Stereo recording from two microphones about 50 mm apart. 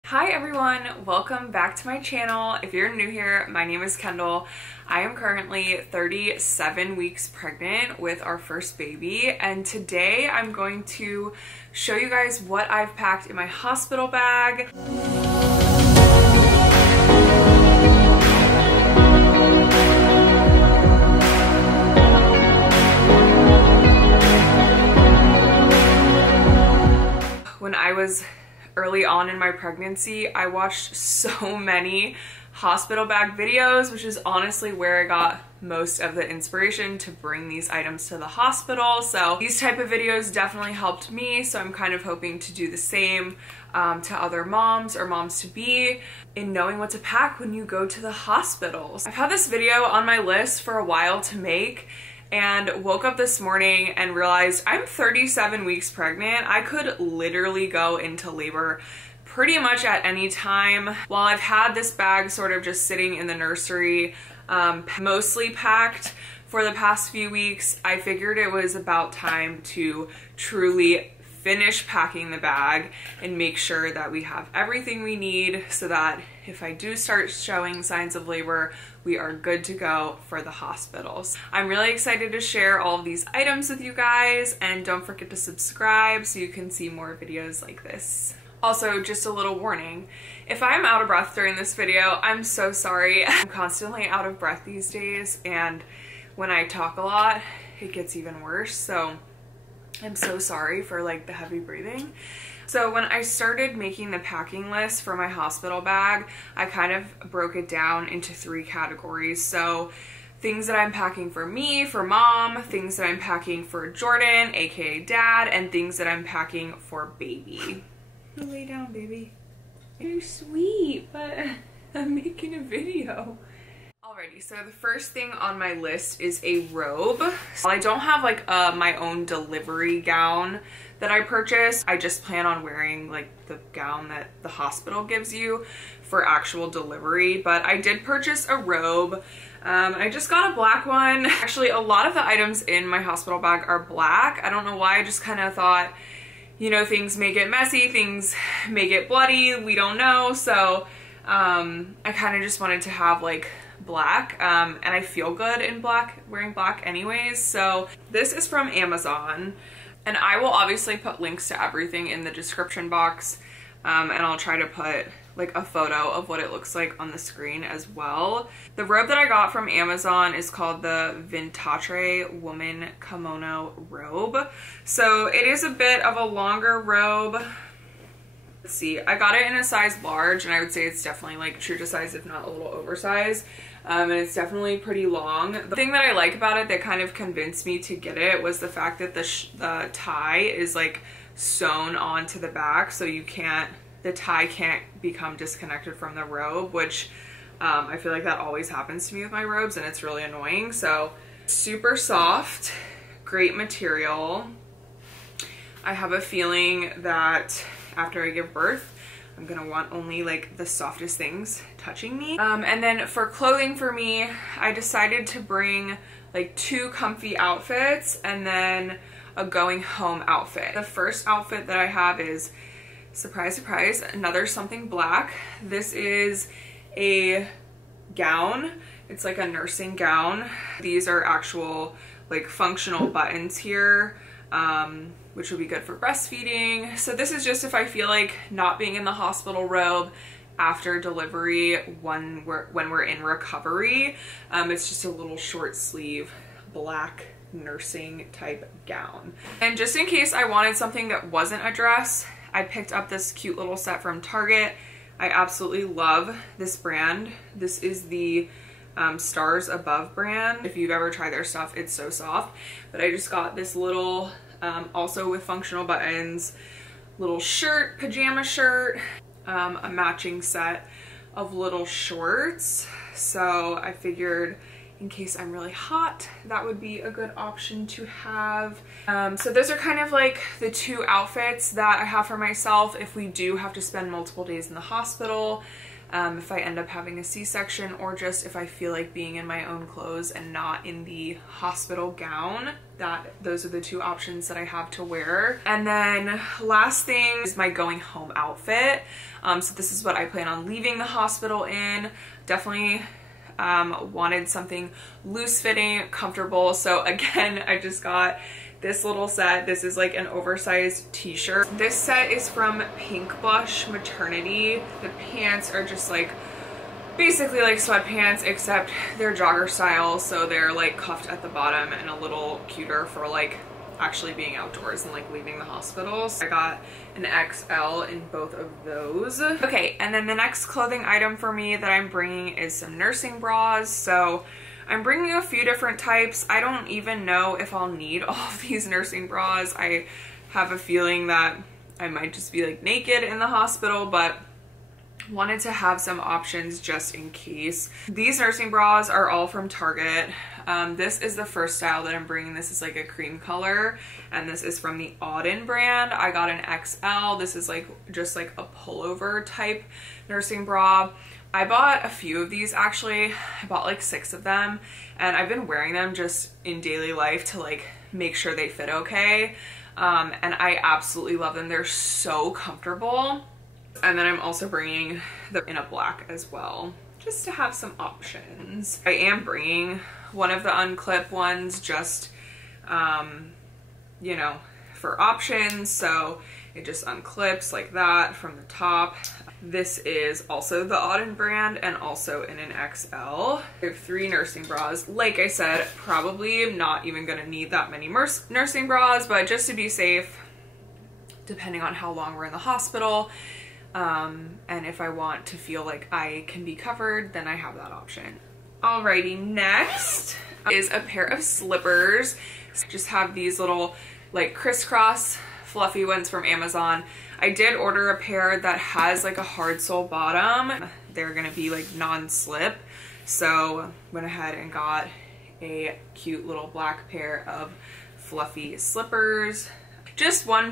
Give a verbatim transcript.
Hi everyone, welcome back to my channel. If you're new here, my name is Kendall. I am currently thirty-seven weeks pregnant with our first baby, and today I'm going to show you guys what I've packed in my hospital bag. When I was early on in my pregnancy, I watched so many hospital bag videos, which is honestly where I got most of the inspiration to bring these items to the hospital. So these type of videos definitely helped me, so I'm kind of hoping to do the same um, to other moms or moms to be in knowing what to pack when you go to the hospitals. I've had this video on my list for a while to make, and woke up this morning and realized I'm thirty-seven weeks pregnant. I could literally go into labor pretty much at any time. While I've had this bag sort of just sitting in the nursery, um, mostly packed for the past few weeks, I figured it was about time to truly finish packing the bag and make sure that we have everything we need so that if I do start showing signs of labor, we are good to go for the hospitals. I'm really excited to share all of these items with you guys, and don't forget to subscribe so you can see more videos like this. Also, just a little warning, if I'm out of breath during this video, I'm so sorry. I'm constantly out of breath these days, and when I talk a lot, it gets even worse, so I'm so sorry for like the heavy breathing. So when I started making the packing list for my hospital bag, I kind of broke it down into three categories. So things that I'm packing for me, for mom, things that I'm packing for Jordan, aka dad, and things that I'm packing for baby. You lay down, baby. You're sweet, but I'm making a video. Alrighty, so the first thing on my list is a robe. So I don't have like a, my own delivery gown that I purchased. I just plan on wearing like the gown that the hospital gives you for actual delivery, but I did purchase a robe. Um, I just got a black one. Actually, a lot of the items in my hospital bag are black. I don't know why, I just kind of thought, you know, things may get messy, things may get bloody, we don't know. So um, I kind of just wanted to have like black, um, and I feel good in black, wearing black anyways. So this is from Amazon, and I will obviously put links to everything in the description box, um, and I'll try to put like a photo of what it looks like on the screen as well. The robe that I got from Amazon is called the Vintage Woman Kimono Robe. So it is a bit of a longer robe. Let's see, I got it in a size large, and I would say it's definitely like true to size, if not a little oversized. Um, and it's definitely pretty long. The thing that I like about it that kind of convinced me to get it was the fact that the, sh the tie is like sewn onto the back, so you can't, the tie can't become disconnected from the robe, which um, I feel like that always happens to me with my robes, and it's really annoying. So super soft, great material. I have a feeling that after I give birth, I'm gonna want only like the softest things touching me. Um, and then for clothing for me, I decided to bring like two comfy outfits and then a going home outfit. The first outfit that I have is, surprise, surprise, another something black. This is a gown. It's like a nursing gown. These are actual like functional buttons here. Um, which will be good for breastfeeding. So this is just if I feel like not being in the hospital robe after delivery when we're, when we're in recovery. Um, it's just a little short sleeve black nursing type gown. And just in case I wanted something that wasn't a dress, I picked up this cute little set from Target. I absolutely love this brand. This is the um, Stars Above brand. If you've ever tried their stuff, it's so soft. But I just got this little, um, also with functional buttons, little shirt, pajama shirt, um, a matching set of little shorts. So I figured in case I'm really hot, that would be a good option to have. Um, so those are kind of like the two outfits that I have for myself if we do have to spend multiple days in the hospital, um, if I end up having a C-section, or just if I feel like being in my own clothes and not in the hospital gown. That those are the two options that I have to wear. And then last thing is my going home outfit. Um, so this is what I plan on leaving the hospital in. Definitely Um, wanted something loose fitting, comfortable. So again, I just got this little set. This is like an oversized t-shirt. This set is from Pink Blush Maternity. The pants are just like basically like sweatpants, except they're jogger style. So they're like cuffed at the bottom and a little cuter for like actually being outdoors and like leaving the hospital. So I got an X L in both of those. Okay, and then the next clothing item for me that I'm bringing is some nursing bras. So I'm bringing a few different types. I don't even know if I'll need all of these nursing bras. I have a feeling that I might just be like naked in the hospital, but wanted to have some options just in case. These nursing bras are all from Target. Um, this is the first style that I'm bringing. This is like a cream color, and this is from the Auden brand. I got an X L. This is like just like a pullover type nursing bra. I bought a few of these actually. I bought like six of them, and I've been wearing them just in daily life to like make sure they fit okay. Um, and I absolutely love them. They're so comfortable. And then I'm also bringing them in a black as well, just to have some options. I am bringing one of the unclip ones just, um, you know, for options. So it just unclips like that from the top. This is also the Auden brand and also in an X L. I have three nursing bras. Like I said, probably not even gonna need that many nursing bras, but just to be safe, depending on how long we're in the hospital, Um, and if I want to feel like I can be covered, then I have that option. Alrighty, next is a pair of slippers. Just have these little like crisscross fluffy ones from Amazon. I did order a pair that has like a hard sole bottom. They're gonna be like non-slip. So went ahead and got a cute little black pair of fluffy slippers. Just one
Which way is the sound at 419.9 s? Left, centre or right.
Right.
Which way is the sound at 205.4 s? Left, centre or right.
Centre.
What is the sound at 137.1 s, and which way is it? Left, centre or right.
Speech, centre.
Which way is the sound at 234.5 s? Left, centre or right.
Centre.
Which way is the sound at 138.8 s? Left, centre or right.
Centre.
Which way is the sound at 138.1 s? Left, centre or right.
Centre.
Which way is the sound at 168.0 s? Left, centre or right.
Centre.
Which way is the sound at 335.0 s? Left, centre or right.
Centre.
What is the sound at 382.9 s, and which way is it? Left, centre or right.
Speech, centre.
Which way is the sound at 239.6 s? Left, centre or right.
Centre.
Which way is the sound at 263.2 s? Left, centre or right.
Centre.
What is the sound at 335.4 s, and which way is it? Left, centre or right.
Speech, centre.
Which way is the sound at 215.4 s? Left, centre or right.
Right.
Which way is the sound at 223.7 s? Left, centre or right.
Centre.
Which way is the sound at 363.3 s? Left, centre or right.
Centre.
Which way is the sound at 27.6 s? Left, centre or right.
Centre.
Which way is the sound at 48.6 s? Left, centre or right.
Right.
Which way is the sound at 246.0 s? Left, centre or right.
Centre.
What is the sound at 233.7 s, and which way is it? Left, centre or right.
Speech, right.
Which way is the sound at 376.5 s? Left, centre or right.
Right.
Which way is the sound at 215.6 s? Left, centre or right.
Centre.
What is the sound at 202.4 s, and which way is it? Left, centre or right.
Speech, centre.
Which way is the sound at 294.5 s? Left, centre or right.
Centre.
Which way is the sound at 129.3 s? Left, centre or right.
Centre.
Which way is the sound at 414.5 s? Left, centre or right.
Centre.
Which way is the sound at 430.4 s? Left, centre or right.
Right.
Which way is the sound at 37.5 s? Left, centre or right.
Centre.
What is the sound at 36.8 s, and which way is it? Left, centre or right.
Speech, right.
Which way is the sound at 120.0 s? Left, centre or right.
Right.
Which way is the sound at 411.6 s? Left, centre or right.
Right.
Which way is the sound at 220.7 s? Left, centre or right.
Centre.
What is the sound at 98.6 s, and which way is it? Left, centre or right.
A woman's voice, centre.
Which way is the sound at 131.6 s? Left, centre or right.
Centre.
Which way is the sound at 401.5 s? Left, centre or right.
Centre.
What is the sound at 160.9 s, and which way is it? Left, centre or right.
A woman's voice, right.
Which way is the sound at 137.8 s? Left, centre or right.
Right.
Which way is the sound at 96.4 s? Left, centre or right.
Centre.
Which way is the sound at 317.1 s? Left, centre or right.
Centre.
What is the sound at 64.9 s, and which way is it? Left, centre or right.
A woman's voice, centre.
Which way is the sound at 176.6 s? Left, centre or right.
Right.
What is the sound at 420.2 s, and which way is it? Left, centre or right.
Speech, centre.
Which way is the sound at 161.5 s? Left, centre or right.
Centre.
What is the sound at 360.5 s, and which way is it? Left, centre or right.
Speech, right.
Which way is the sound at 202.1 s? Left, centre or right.
Right.